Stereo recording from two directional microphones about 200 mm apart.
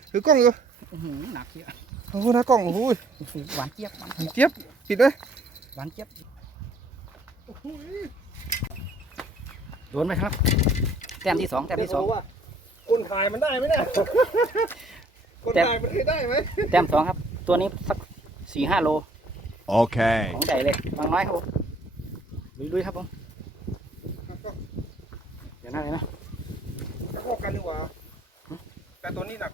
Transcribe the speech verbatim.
ถือกล้องอยู่หนักเยอะโอ้โหหน้ากล้องโอ้โหหวานเจี๊ยบหวานเจี๊ยบปิดเลยหวานเจี๊ยบโดนไหมครับแต้มที่สองแต้มที่สองคนขายมันได้ไหมเนี่ยคนขายมันได้ไหมแต้มสองครับตัวนี้สักสี่ห้าโลโอเคของใหญ่เลยบางน้อยครับผมลุยๆครับผมอย่างนั้นเลยนะจะพอกันดีกว่าแต่ตัวนี้หนัก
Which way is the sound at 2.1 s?
15° right (ahead or behind).